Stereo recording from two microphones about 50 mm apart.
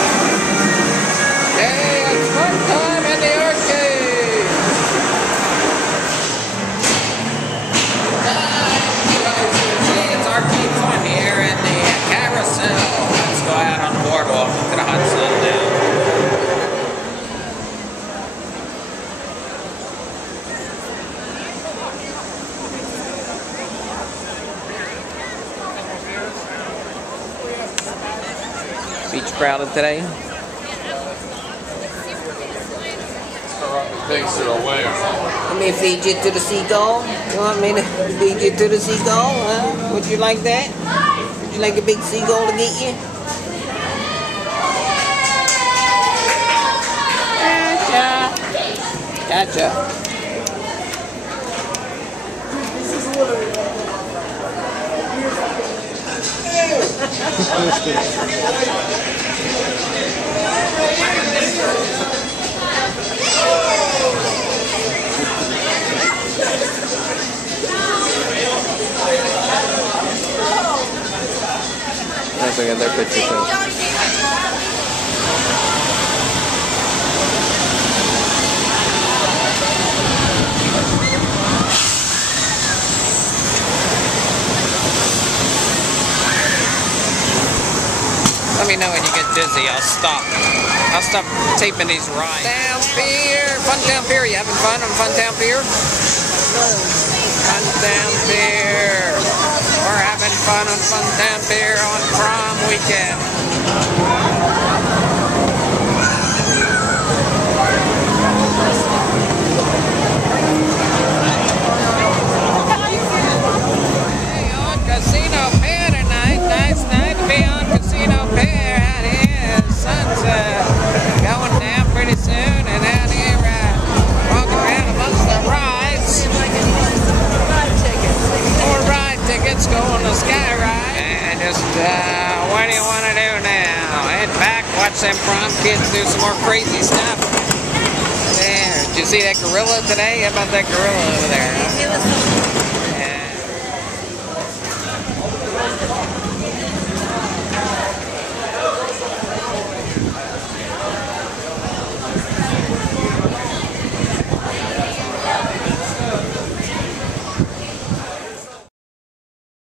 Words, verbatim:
Hey, it's fun time in the arcade! Hey, it's arcade fun here in the carousel. Let's go out on the boardwalk. Look at the hot sun now. Beach crowded today. Takes it away. Let me feed you to the seagull. You want me to feed you to the seagull? Huh? Would you like that? Would you like a big seagull to get you? Gotcha. Gotcha. Let's look at their picture too. Let me know when you get dizzy. I'll stop. I'll stop taping these rides. Down Pier, Funtown Pier. You having fun on Funtown Pier? Funtown Pier. We're having fun on Funtown Pier on prom weekend. Hey, on Casino Pier tonight. Nice night to be on Casino Pier out here. The sun's uh, going down pretty soon, and out here uh, walking around amongst the rides. More ride tickets going to Sky Ride. And just, uh, what do you want to do now? Head back, watch them prom kids do some more crazy stuff. There, did you see that gorilla today? How about that gorilla over there? Huh?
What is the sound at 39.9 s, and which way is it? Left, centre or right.
Speech, centre.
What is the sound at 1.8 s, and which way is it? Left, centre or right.
Music, right.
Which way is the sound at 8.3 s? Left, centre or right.
Centre.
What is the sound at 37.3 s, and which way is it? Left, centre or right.
Speech, centre.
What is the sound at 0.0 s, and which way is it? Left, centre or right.
Music, right.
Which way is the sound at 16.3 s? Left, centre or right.
Centre.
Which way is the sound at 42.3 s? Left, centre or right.
Centre.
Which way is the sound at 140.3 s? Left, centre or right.
Centre.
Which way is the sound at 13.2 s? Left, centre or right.
Centre.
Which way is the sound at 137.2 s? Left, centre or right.
Left.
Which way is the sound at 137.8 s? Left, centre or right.
Left.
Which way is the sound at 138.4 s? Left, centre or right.
Centre.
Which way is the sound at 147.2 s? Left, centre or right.
Right.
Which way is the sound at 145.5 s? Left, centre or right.
Centre.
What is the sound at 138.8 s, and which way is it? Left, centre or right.
Music, centre.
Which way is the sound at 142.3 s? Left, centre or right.
Left.